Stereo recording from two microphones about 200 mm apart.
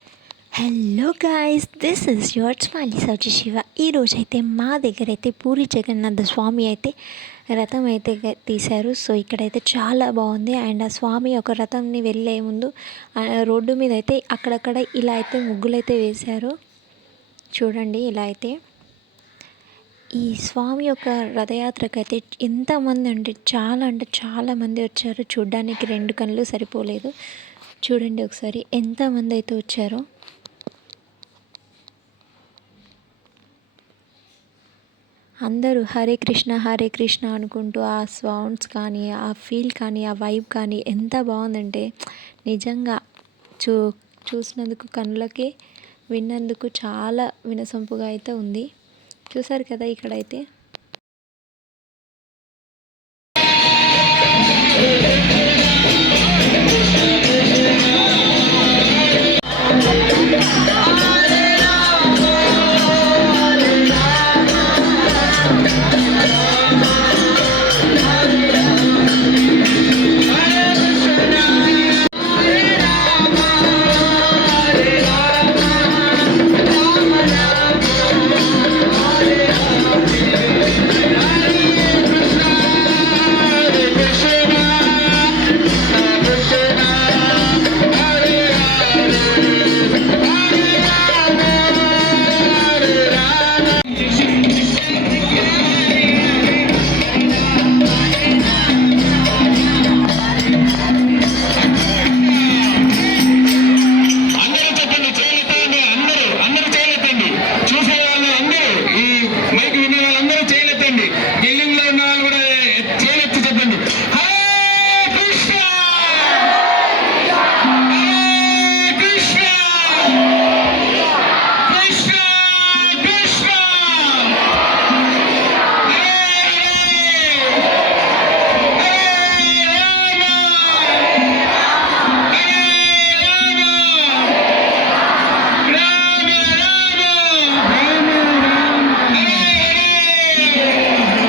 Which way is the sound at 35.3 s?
50° right (ahead or behind).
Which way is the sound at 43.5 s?
50° right (ahead or behind).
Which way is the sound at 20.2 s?
55° right (ahead or behind).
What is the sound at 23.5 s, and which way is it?
Speech, 45° right (ahead or behind).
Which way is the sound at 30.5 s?
45° right (ahead or behind).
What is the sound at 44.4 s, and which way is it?
Speech, 35° right (ahead or behind).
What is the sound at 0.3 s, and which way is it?
Speech, 50° right (ahead or behind).